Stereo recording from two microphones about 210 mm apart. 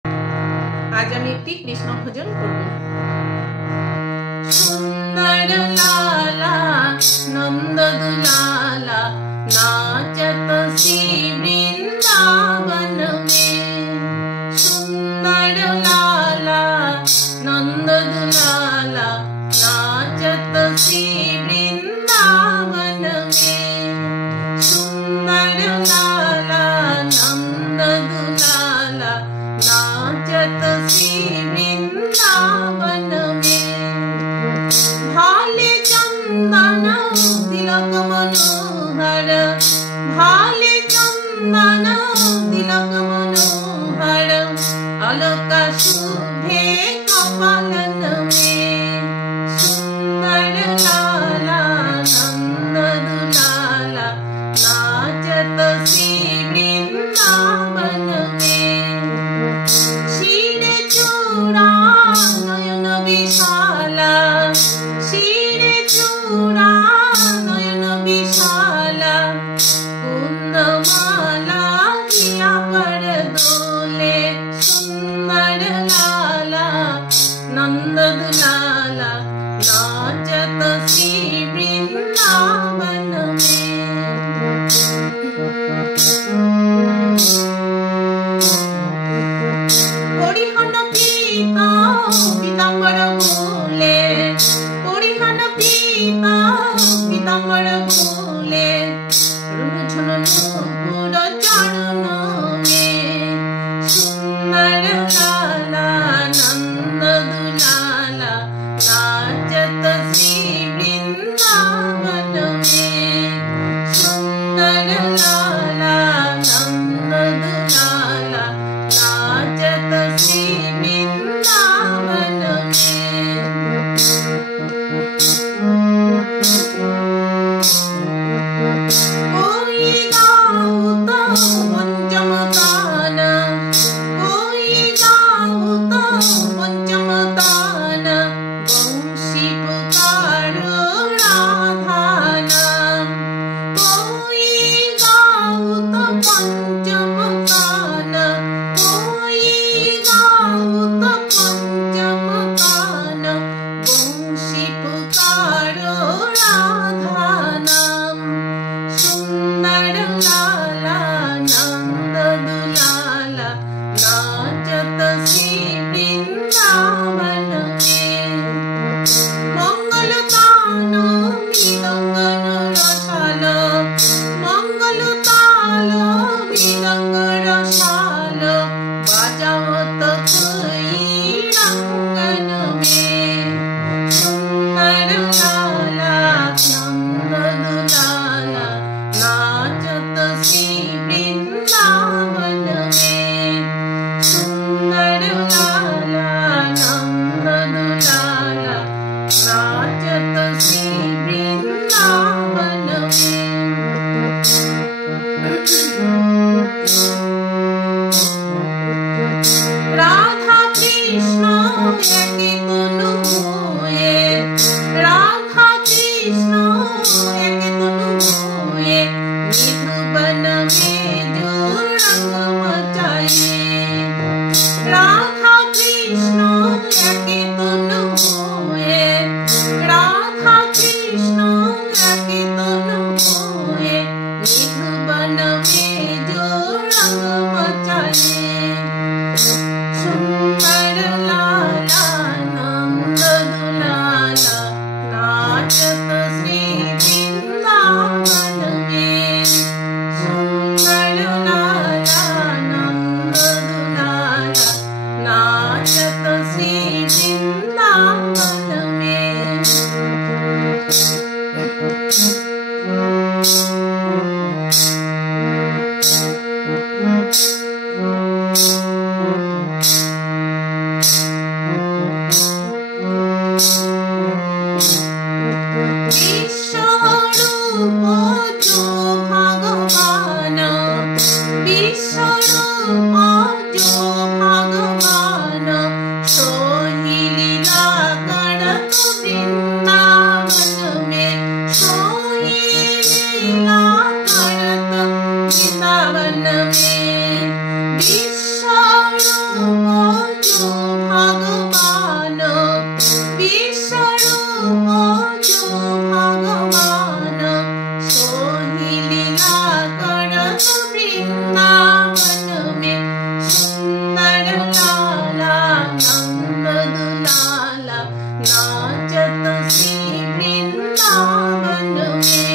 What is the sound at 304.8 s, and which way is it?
Music, 15° right (ahead or behind).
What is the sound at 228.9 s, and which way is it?
Music, 10° right (ahead or behind).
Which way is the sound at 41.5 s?
10° right (ahead or behind).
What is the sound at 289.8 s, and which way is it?
Music, 15° right (ahead or behind).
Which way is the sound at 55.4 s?
10° right (ahead or behind).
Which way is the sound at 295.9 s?
10° right (ahead or behind).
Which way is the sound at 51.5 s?
10° right (ahead or behind).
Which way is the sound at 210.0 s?
10° right (ahead or behind).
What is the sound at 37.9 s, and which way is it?
Music, 15° right (ahead or behind).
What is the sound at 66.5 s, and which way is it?
Female singing, 10° right (ahead or behind).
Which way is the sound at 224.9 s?
10° right (ahead or behind).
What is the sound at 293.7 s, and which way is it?
Music, 10° right (ahead or behind).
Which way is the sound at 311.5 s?
15° right (ahead or behind).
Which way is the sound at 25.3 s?
10° right (ahead or behind).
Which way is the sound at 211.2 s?
10° right (ahead or behind).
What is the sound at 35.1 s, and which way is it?
Music, 15° right (ahead or behind).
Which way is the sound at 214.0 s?
10° right (ahead or behind).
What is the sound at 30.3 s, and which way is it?
Music, 10° right (ahead or behind).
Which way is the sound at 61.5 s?
15° right (ahead or behind).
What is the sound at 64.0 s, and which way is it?
Female singing, 10° right (ahead or behind).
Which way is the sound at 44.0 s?
15° right (ahead or behind).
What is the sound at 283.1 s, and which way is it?
Music, 10° right (ahead or behind).